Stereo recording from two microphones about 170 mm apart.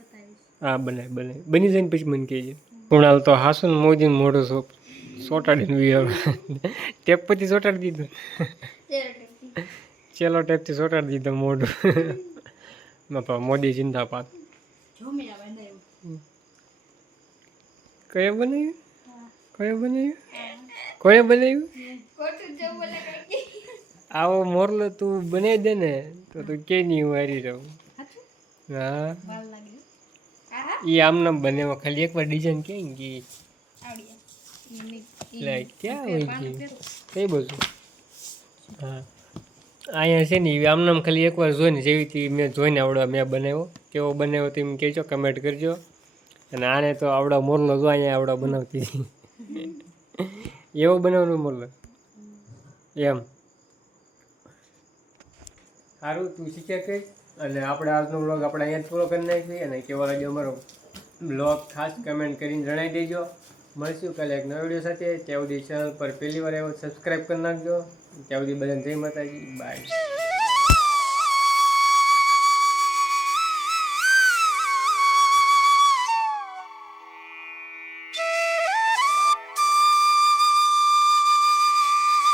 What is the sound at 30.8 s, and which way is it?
Speech, 5° right (ahead or behind).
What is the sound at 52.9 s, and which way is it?
Speech, 10° right (ahead or behind).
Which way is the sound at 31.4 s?
15° left (ahead or behind).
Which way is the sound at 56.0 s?
5° left (ahead or behind).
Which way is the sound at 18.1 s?
5° right (ahead or behind).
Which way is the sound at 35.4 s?
10° right (ahead or behind).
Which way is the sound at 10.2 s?
5° right (ahead or behind).